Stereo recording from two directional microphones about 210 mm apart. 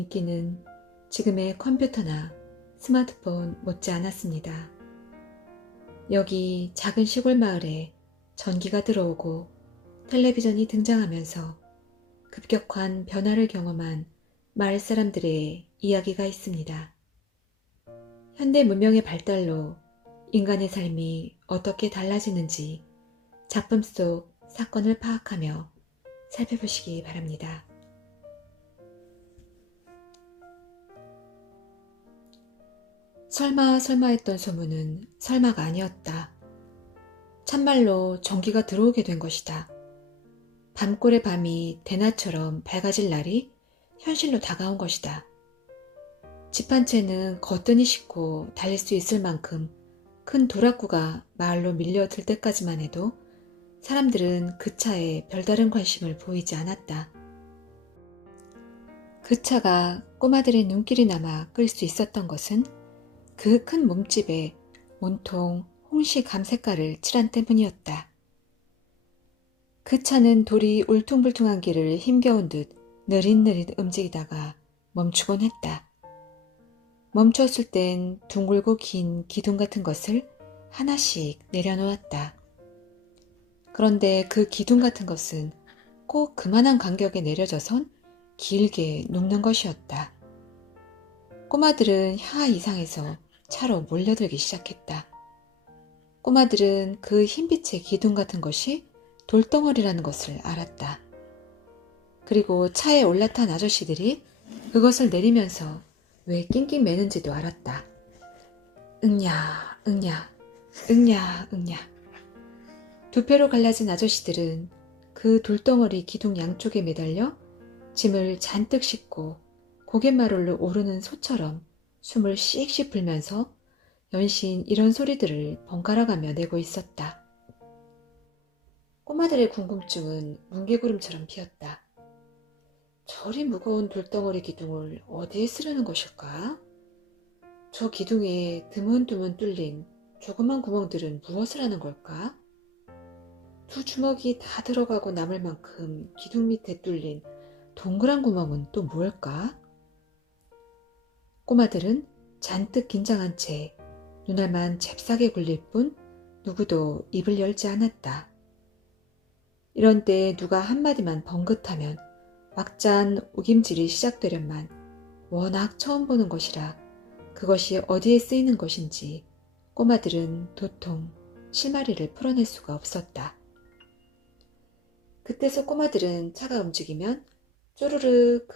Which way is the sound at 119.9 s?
45° left (ahead or behind).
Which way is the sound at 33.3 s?
40° left (ahead or behind).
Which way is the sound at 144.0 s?
45° left (ahead or behind).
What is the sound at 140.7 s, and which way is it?
Speech, 45° left (ahead or behind).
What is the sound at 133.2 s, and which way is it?
Speech, 45° left (ahead or behind).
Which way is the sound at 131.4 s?
40° left (ahead or behind).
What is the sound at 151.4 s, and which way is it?
Speech, 45° left (ahead or behind).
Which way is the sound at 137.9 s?
40° left (ahead or behind).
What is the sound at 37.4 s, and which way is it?
Speech, 40° left (ahead or behind).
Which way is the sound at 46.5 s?
35° left (ahead or behind).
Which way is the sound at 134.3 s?
45° left (ahead or behind).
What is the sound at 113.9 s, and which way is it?
Speech, 45° left (ahead or behind).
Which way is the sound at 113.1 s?
45° left (ahead or behind).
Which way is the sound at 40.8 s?
40° left (ahead or behind).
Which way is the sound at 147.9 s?
45° left (ahead or behind).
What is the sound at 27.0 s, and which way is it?
Speech, 45° left (ahead or behind).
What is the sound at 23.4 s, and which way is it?
Speech, 40° left (ahead or behind).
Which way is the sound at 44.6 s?
40° left (ahead or behind).